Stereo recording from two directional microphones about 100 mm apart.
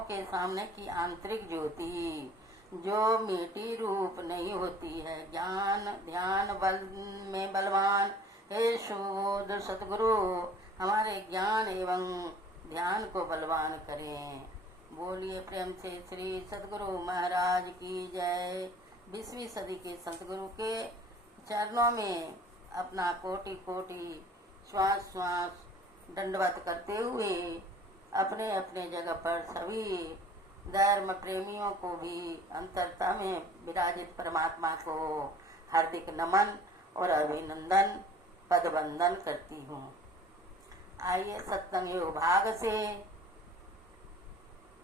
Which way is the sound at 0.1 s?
35° right (ahead or behind).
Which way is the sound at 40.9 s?
30° right (ahead or behind).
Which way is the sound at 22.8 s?
35° right (ahead or behind).